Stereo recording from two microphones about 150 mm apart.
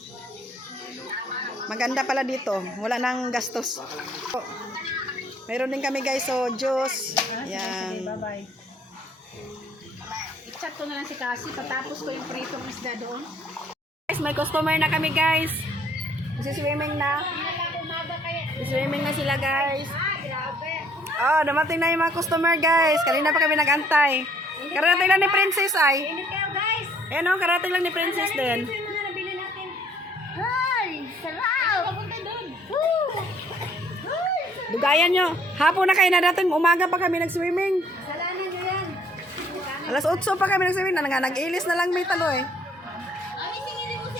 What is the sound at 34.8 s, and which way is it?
Speech, centre (ahead or behind).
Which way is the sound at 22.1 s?
20° right (ahead or behind).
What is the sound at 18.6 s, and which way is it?
A woman's voice, 10° right (ahead or behind).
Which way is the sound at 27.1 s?
10° right (ahead or behind).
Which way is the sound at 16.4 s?
25° right (ahead or behind).